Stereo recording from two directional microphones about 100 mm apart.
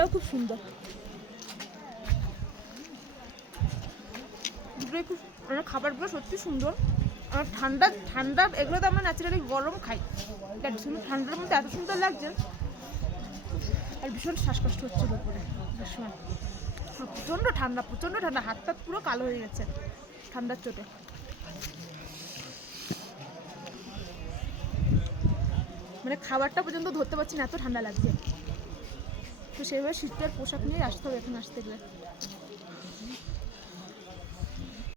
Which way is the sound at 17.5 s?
20° right (ahead or behind).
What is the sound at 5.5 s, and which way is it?
A woman's voice, 20° right (ahead or behind).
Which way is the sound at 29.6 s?
25° right (ahead or behind).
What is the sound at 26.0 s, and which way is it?
Speech, 25° right (ahead or behind).